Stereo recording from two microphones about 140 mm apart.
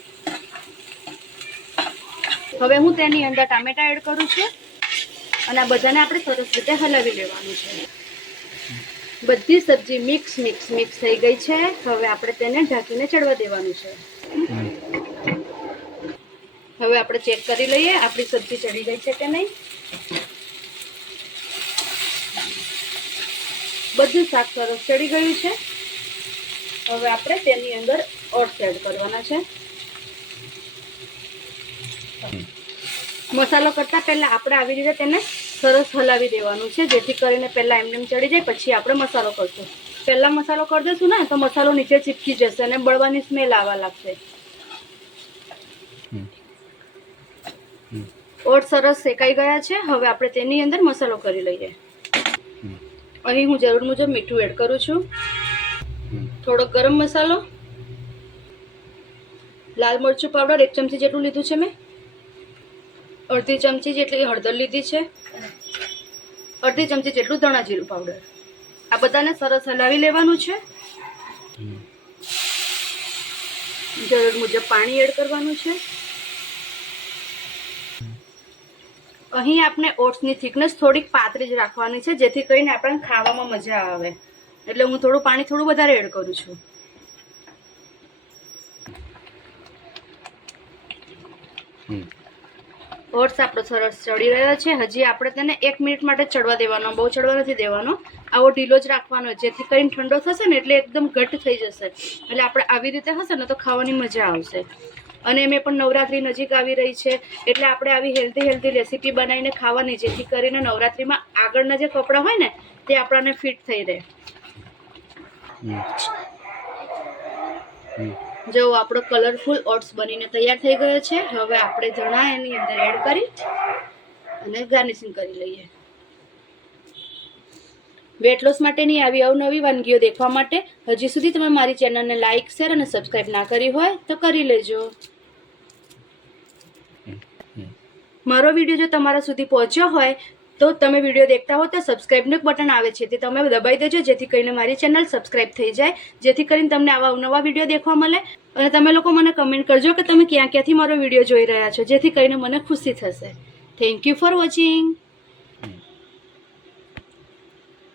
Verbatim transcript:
હવે હું તેની અંદર ટામેટા એડ કરું છું અને આ બધાને આપણે સરસ રીતે હલાવી લેવાનું છે. બધી સબ્જી મિક્સ મિક્સ મિક્સ થઈ ગઈ છે. હવે આપણે તેને ઢાંકીને ચડવા દેવાનું છે. હવે આપણે ચેક કરી લઈએ આપણી સબ્જી ચડી ગઈ છે કે નહીં. બધું શાક સરસ ચડી ગયું છે. હવે આપણે તેની અંદર ઓટ્સ એડ કરવાના છે. મસાલો કરતાં પહેલાં આપણે આવી રીતે તેને સરસ હલાવી દેવાનું છે, જેથી કરીને પહેલાં એમને એમ ચડી જાય, પછી આપણે મસાલો કરશું. પહેલાં મસાલો કરી દઈશું ને તો મસાલો નીચે ચીપકી જશે અને બળવાની સ્મેલ આવવા લાગશે. ઓટ્સ સરસ શેકાઈ ગયા છે. હવે આપણે તેની અંદર મસાલો કરી લઈએ. અહીં હું જરૂર મુજબ મીઠું એડ કરું છું, થોડોક ગરમ મસાલો, લાલ મરચું પાવડર એક ચમચી જેટલું લીધું છે મેં, અડધી ચમચી જેટલી હળદર લીધી છે, અડધી ચમચી જેટલું ધાણા જીરું પાવડર. આ બધાને સરસ હલાવી લેવાનું છે. જરૂર મુજબ પાણી એડ કરવાનું છે. અહીં આપણે ઓટ્સની થિકનેસ થોડીક પાતળી જ રાખવાની છે, જેથી કરીને આપણને ખાવામાં મજા આવે. એટલે હું થોડું પાણી થોડું વધારે એડ કરું છું. ઓટ્સ આપણો સરસ ચડી રહ્યો છે. હજી આપણે તેને એક મિનિટ માટે ચડવા દેવાનો, બહુ ચડવા નથી દેવાનો. આવો ઢીલો જ રાખવાનો, જેથી કરીને ઠંડો થશે ને એટલે એકદમ ઘટ્ટ થઈ જશે. એટલે આપણે આવી રીતે હશે ને તો ખાવાની મજા આવશે. અને એમાં પણ નવરાત્રી નજીક આવી રહી છે, એટલે આપણે આવી હેલ્ધી હેલ્ધી રેસીપી બનાવીને ખાવાની, જેથી કરીને નવરાત્રીમાં આગળના જે કપડાં હોય ને તે આપણને ફિટ થઈ રહે. જો આપણો કલરફુલ ઓટ્સ બનીને તૈયાર થઈ ગયો છે. હવે આપણે ધાણા એની અંદર એડ કરી અને ગાર્નિશિંગ કરી લઈએ. વેટ લોસ માટેની આવી અવનવી વાનગીઓ દેખવા માટે હજી સુધી તમે મારી ચેનલને લાઇક, શેર અને સબસ્ક્રાઈબ ના કરી હોય તો કરી લેજો. મારો વિડીયો જો તમારા સુધી પહોંચ્યો હોય તો તમે વિડીયો દેખતા હો તો સબસ્ક્રાઈબનું એક બટન આવે છે, તે તમે દબાઈ દેજો, જેથી કરીને મારી ચેનલ સબસ્ક્રાઈબ થઈ જાય, જેથી કરીને તમને આવા નવા વિડીયો દેખવા મળે. અને તમે લોકો મને કમેન્ટ કરજો કે તમે ક્યાં ક્યાંથી મારો વિડીયો જોઈ રહ્યા છો, જેથી કરીને મને ખુશી થશે. Thank you for watching.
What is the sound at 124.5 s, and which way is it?
Speech, 60° left (ahead or behind).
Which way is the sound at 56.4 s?
50° left (ahead or behind).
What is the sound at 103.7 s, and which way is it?
A woman's voice, 65° left (ahead or behind).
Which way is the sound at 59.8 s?
45° left (ahead or behind).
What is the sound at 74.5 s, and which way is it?
Speech, 25° left (ahead or behind).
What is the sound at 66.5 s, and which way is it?
Speech, 50° left (ahead or behind).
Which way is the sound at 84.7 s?
50° left (ahead or behind).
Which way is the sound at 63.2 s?
50° left (ahead or behind).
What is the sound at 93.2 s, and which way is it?
A woman's voice, 75° left (ahead or behind).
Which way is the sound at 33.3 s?
55° left (ahead or behind).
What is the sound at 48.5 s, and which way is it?
Speech, 55° left (ahead or behind).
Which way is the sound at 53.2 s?
60° left (ahead or behind).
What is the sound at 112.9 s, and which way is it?
Speech, 65° left (ahead or behind).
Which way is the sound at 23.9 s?
50° left (ahead or behind).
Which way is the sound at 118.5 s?
65° left (ahead or behind).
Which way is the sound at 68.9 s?
55° left (ahead or behind).